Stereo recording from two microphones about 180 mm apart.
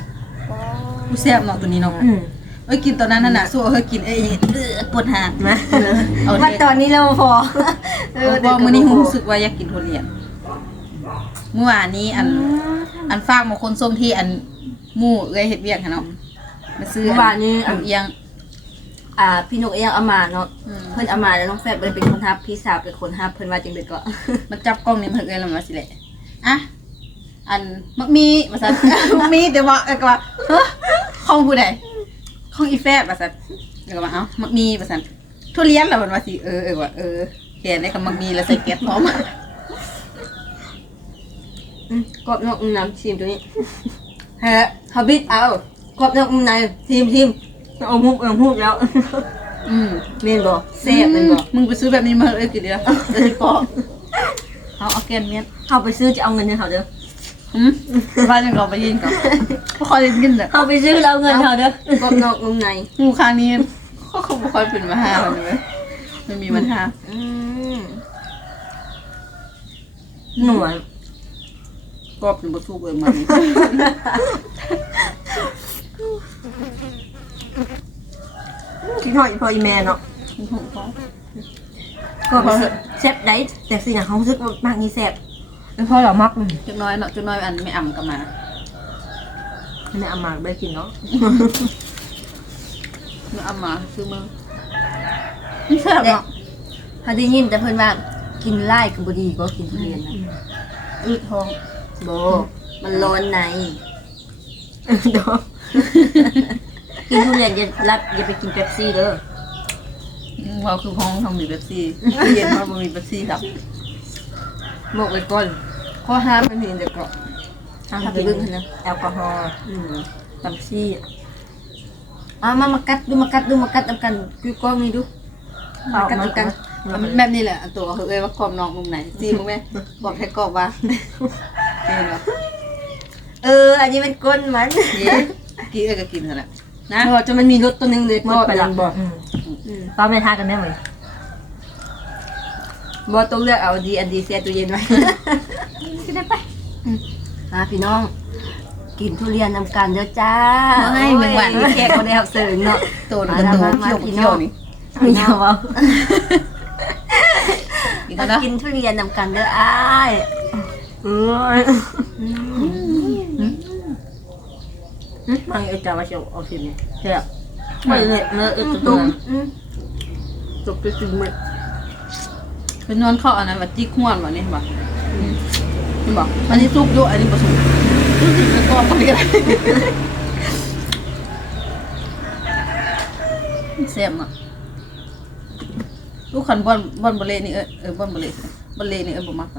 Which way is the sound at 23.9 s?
15° left (ahead or behind).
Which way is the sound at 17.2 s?
15° left (ahead or behind).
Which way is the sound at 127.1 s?
Centre (ahead or behind).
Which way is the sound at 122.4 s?
15° left (ahead or behind).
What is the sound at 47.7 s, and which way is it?
Speech, 15° right (ahead or behind).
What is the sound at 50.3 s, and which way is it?
Speech, 15° left (ahead or behind).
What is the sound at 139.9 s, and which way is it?
Speech, 15° right (ahead or behind).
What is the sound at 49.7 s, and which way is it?
Speech, centre (ahead or behind).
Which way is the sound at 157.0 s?
15° left (ahead or behind).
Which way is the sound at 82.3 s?
15° right (ahead or behind).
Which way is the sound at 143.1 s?
15° left (ahead or behind).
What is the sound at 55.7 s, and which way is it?
Speech, 15° right (ahead or behind).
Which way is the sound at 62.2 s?
15° left (ahead or behind).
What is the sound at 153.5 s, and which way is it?
A woman's voice, 15° left (ahead or behind).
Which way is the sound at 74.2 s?
15° right (ahead or behind).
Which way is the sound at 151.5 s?
15° right (ahead or behind).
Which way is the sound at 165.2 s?
15° right (ahead or behind).